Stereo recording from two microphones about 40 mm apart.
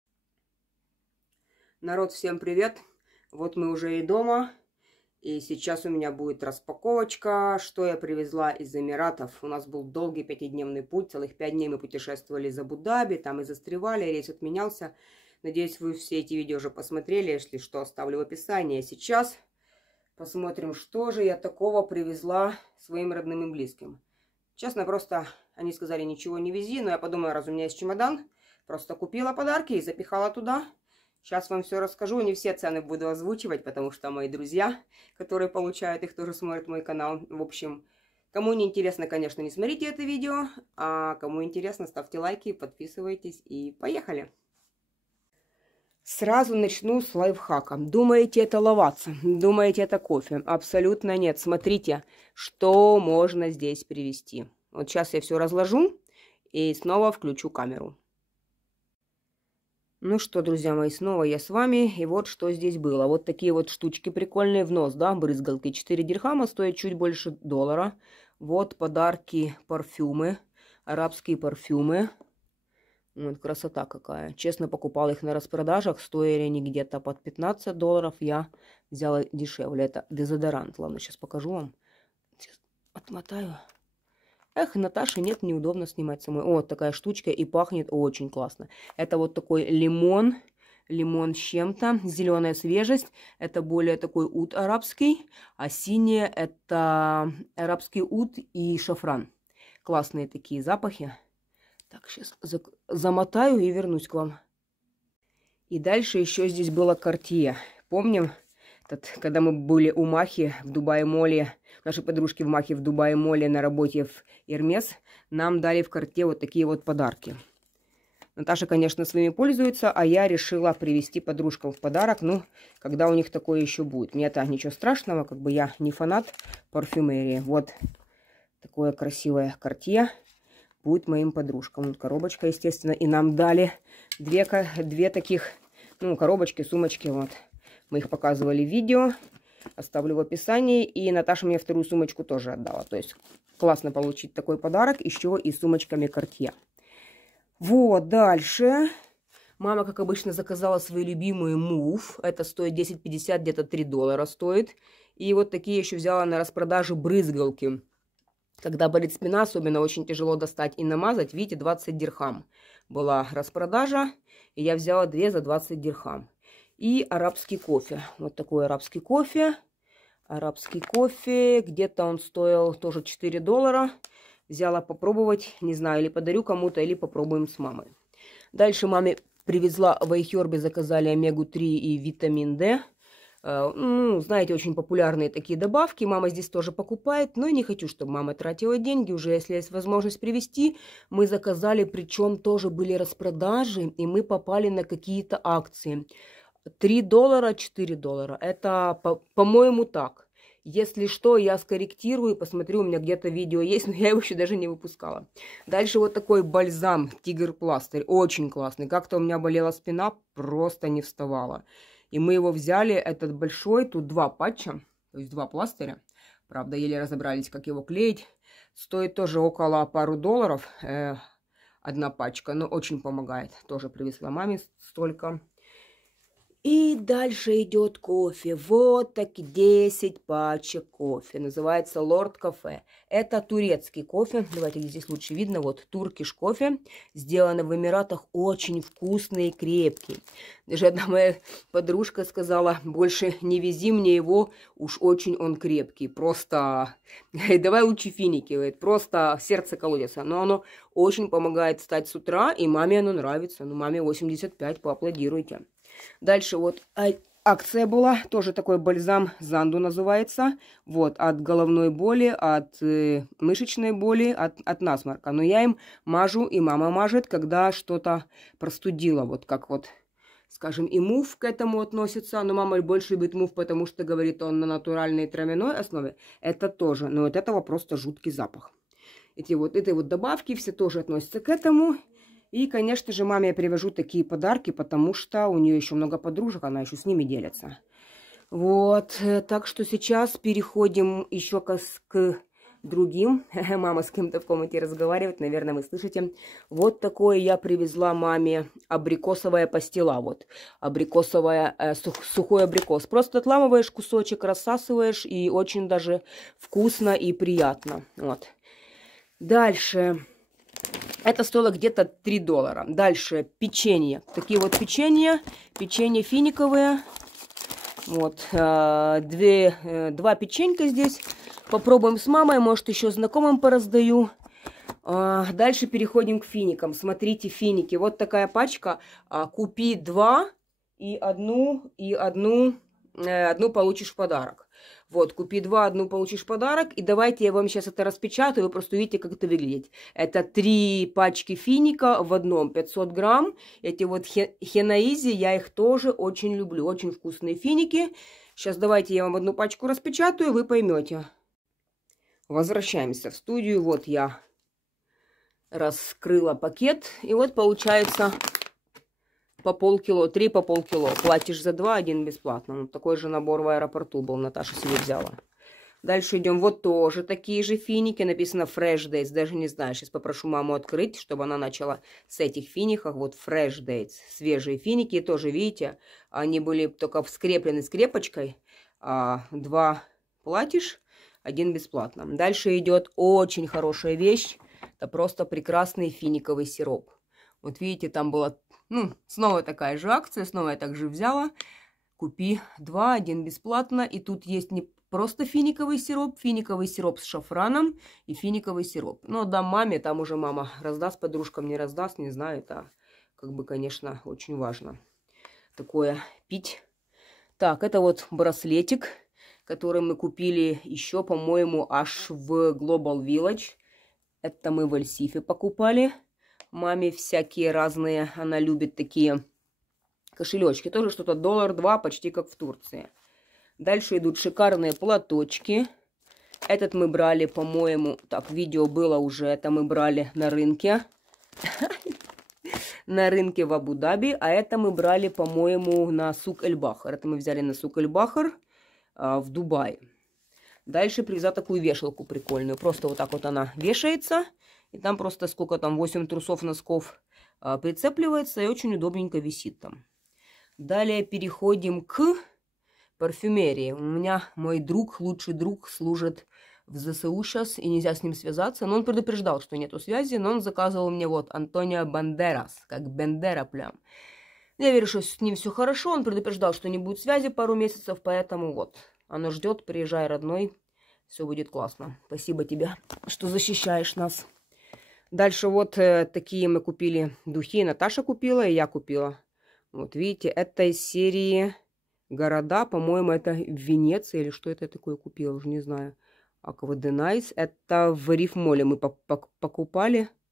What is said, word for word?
Народ, всем привет! Вот мы уже и дома. И сейчас у меня будет распаковочка, что я привезла из Эмиратов. У нас был долгий пятидневный путь. Целых пять дней мы путешествовали из Абу-Даби. Там и застревали, рейс отменялся. Надеюсь, вы все эти видео уже посмотрели. Если что, оставлю в описании. Сейчас посмотрим, что же я такого привезла своим родным и близким. Честно, просто они сказали, ничего не вези. Но я подумала, раз у меня есть чемодан, просто купила подарки и запихала туда. Сейчас вам все расскажу, не все цены буду озвучивать, потому что мои друзья, которые получают их, тоже смотрят мой канал. В общем, кому не интересно, конечно, не смотрите это видео, а кому интересно, ставьте лайки, подписывайтесь и поехали. Сразу начну с лайфхака. Думаете, это лаваца? Думаете, это кофе? Абсолютно нет. Смотрите, что можно здесь привезти. Вот сейчас я все разложу и снова включу камеру. Ну что, друзья мои, снова я с вами. И вот что здесь было. Вот такие вот штучки прикольные в нос, да, брызгалки. четыре дирхама, стоят чуть больше доллара. Вот подарки, парфюмы, арабские парфюмы. Вот красота какая. Честно, покупал их на распродажах. Стоили они где-то под пятнадцать долларов. Я взяла дешевле. Это дезодорант. Ладно, сейчас покажу вам. Сейчас отмотаю. Эх, Наташе нет, неудобно снимать самой. Вот такая штучка и пахнет очень классно. Это вот такой лимон, лимон с чем-то, зеленая свежесть. Это более такой ут арабский, а синее это арабский ут и шафран. Классные такие запахи. Так, сейчас замотаю и вернусь к вам. И дальше еще здесь было Cartier. Помним, когда мы были у Махи в Дубае-моле, наши подружки в Махе в Дубае-моле на работе в Hermes, нам дали в Cartier вот такие вот подарки. Наташа, конечно, своими пользуется, а я решила привезти подружкам в подарок, ну, когда у них такое еще будет. Мне-то ничего страшного, как бы я не фанат парфюмерии. Вот такое красивое Cartier будет моим подружкам. Вот коробочка, естественно, и нам дали две, две таких, ну, коробочки, сумочки, вот. Мы их показывали в видео, оставлю в описании. И Наташа мне вторую сумочку тоже отдала. То есть классно получить такой подарок, еще и с сумочками Cartier. Вот, дальше. Мама, как обычно, заказала свои любимые Move. Это стоит десять пятьдесят, где-то три доллара стоит. И вот такие еще взяла на распродаже брызгалки. Когда болит спина, особенно очень тяжело достать и намазать. Видите, двадцать дирхам была распродажа. И я взяла две за двадцать дирхам. И арабский кофе. Вот такой арабский кофе. Арабский кофе. Где-то он стоил тоже четыре доллара. Взяла попробовать. Не знаю, или подарю кому-то, или попробуем с мамой. Дальше маме привезла в Айхербе, заказали омегу три и витамин D. Ну, знаете, очень популярные такие добавки. Мама здесь тоже покупает. Но я не хочу, чтобы мама тратила деньги. Уже если есть возможность привезти, мы заказали. Причем тоже были распродажи. И мы попали на какие-то акции. три доллара, четыре доллара. Это, по-моему, так. Если что, я скорректирую, посмотрю, у меня где-то видео есть, но я его еще даже не выпускала. Дальше вот такой бальзам, Тигр Пластырь. Очень классный. Как-то у меня болела спина, просто не вставала. И мы его взяли, этот большой, тут два патча, то есть два пластыря. Правда, еле разобрались, как его клеить. Стоит тоже около пару долларов э, одна пачка, но очень помогает. Тоже привезла маме столько. И дальше идет кофе. Вот так десять пачек кофе. Называется Lord Cafe. Это турецкий кофе. Давайте, здесь лучше видно. Вот туркиш кофе. Сделано в Эмиратах. Очень вкусный и крепкий. Даже одна моя подружка сказала, больше не вези мне его. Уж очень он крепкий. Просто давай лучше финики. Говорит. Просто сердце колодится. Но оно очень помогает встать с утра. И маме оно нравится. Ну, маме восемьдесят пять, поаплодируйте. Дальше вот акция была, тоже такой бальзам Занду называется. Вот, от головной боли, от э, мышечной боли, от, от насморка. Но я им мажу, и мама мажет, когда что-то простудила. Вот как вот, скажем, и мув к этому относится. Но мама больше любит мув, потому что, говорит, он на натуральной травяной основе. Это тоже, но от этого просто жуткий запах. Эти вот, эти вот добавки все тоже относятся к этому. И, конечно же, маме я привожу такие подарки, потому что у нее еще много подружек, она еще с ними делится. Вот, так что сейчас переходим еще к, к другим. Мама с кем-то в комнате разговаривает, наверное, вы слышите. Вот такое я привезла маме абрикосовая пастила. Вот, абрикосовая, э, сух, сухой абрикос. Просто отламываешь кусочек, рассасываешь, и очень даже вкусно и приятно. Вот. Дальше... Это стоило где-то три доллара. Дальше печенье. Такие вот печенья. Печенья финиковые. Вот. Две, два печенька здесь. Попробуем с мамой. Может, еще знакомым пораздаю. Дальше переходим к финикам. Смотрите, финики. Вот такая пачка. Купи два и одну, и одну, одну получишь в подарок. Вот, купи два, одну получишь в подарок. И давайте я вам сейчас это распечатаю, вы просто увидите, как это выглядит. Это три пачки финика в одном, пятьсот грамм. Эти вот Хенаизи, я их тоже очень люблю. Очень вкусные финики. Сейчас давайте я вам одну пачку распечатаю, вы поймете. Возвращаемся в студию. Вот я раскрыла пакет. И вот получается по полкило, три по полкило. Платишь за два, один бесплатно. Вот такой же набор в аэропорту был, Наташа себе взяла. Дальше идем. Вот тоже такие же финики. Написано Fresh Dates. Даже не знаю. Сейчас попрошу маму открыть, чтобы она начала с этих фиников. Вот Fresh Dates. Свежие финики. Тоже, видите, они были только скреплены скрепочкой. А, два платишь, один бесплатно. Дальше идет очень хорошая вещь. Это просто прекрасный финиковый сироп. Вот видите, там была... Ну, снова такая же акция, снова я также взяла. Купи два, один бесплатно. И тут есть не просто финиковый сироп, финиковый сироп с шафраном и финиковый сироп. Но дам маме, там уже мама раздаст подружкам, не раздаст, не знаю. Это, как бы, конечно, очень важно такое пить. Так, это вот браслетик, который мы купили еще, по-моему, аж в Global Village. Это мы в Эльсифе покупали. Маме всякие разные, она любит такие кошелечки. Тоже что-то доллар-два, почти как в Турции. Дальше идут шикарные платочки. Этот мы брали, по-моему, так, видео было уже, это мы брали на рынке. На рынке в Абу-Даби. А это мы брали, по-моему, на Сук-эль-Бахар. Это мы взяли на Сук-эль-Бахар в Дубае. Дальше привезла такую вешалку прикольную. Просто вот так вот она вешается. И там просто сколько там, восемь трусов, носков а, прицепливается и очень удобненько висит там. Далее переходим к парфюмерии. У меня мой друг, лучший друг, служит в ЗСУ сейчас, и нельзя с ним связаться. Но он предупреждал, что нету связи, но он заказывал мне вот Антонио Бандерас, как Бендера прям. Я верю, что с ним все хорошо. Он предупреждал, что не будет связи пару месяцев, поэтому вот. Оно ждет, приезжай, родной, все будет классно. Спасибо тебе, что защищаешь нас. Дальше вот э, такие мы купили духи. Наташа купила, и я купила. Вот видите, это из серии города. По-моему, это в Венеции. Или что это я такое купила, уже не знаю. Аква де Найс. Это в Рифмоле мы покупали.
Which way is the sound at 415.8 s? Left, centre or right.
Centre.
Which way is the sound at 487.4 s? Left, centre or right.
Left.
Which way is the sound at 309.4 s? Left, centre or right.
Left.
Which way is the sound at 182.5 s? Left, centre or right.
Left.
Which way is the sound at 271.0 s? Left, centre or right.
Centre.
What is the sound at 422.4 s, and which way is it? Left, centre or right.
Speech, left.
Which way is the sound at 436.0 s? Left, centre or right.
Left.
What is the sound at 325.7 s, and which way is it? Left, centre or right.
Speech, left.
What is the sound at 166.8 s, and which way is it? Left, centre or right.
Speech, left.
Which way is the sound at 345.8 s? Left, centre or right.
Left.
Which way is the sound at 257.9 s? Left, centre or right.
Left.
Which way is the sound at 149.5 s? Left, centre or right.
Left.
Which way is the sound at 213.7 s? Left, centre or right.
Left.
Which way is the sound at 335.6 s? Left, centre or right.
Centre.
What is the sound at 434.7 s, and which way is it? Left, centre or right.
Speech, left.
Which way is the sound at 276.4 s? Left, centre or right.
Left.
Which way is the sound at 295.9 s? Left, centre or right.
Left.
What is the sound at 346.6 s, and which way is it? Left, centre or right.
Speech, left.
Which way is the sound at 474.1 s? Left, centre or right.
Left.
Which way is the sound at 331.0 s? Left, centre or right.
Left.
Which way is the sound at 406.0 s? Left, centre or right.
Centre.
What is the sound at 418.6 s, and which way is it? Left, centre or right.
Speech, centre.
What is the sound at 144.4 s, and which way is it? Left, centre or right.
Speech, left.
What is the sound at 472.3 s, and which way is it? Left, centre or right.
Speech, left.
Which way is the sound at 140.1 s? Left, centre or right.
Left.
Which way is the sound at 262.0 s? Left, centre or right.
Centre.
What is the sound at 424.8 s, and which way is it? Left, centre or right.
Speech, centre.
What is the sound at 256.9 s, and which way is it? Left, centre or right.
Speech, centre.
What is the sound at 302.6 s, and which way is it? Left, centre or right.
Speech, centre.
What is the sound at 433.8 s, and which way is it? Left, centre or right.
Speech, left.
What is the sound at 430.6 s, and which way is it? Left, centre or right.
Speech, centre.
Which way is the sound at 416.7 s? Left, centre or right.
Centre.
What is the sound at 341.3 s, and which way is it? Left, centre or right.
Speech, centre.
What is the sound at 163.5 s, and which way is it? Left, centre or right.
Speech, centre.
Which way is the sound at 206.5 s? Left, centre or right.
Centre.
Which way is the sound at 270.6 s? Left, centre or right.
Centre.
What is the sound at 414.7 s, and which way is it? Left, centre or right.
Speech, left.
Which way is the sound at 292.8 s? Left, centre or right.
Left.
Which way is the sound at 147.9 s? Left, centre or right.
Left.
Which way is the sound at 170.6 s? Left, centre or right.
Left.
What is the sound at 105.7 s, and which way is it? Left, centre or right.
Speech, left.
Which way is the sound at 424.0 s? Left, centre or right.
Left.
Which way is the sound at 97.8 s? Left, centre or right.
Left.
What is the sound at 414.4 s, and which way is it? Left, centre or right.
Speech, left.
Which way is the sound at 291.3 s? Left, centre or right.
Left.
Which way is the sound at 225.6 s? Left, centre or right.
Left.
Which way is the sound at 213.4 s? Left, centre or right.
Left.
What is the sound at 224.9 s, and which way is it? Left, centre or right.
Speech, left.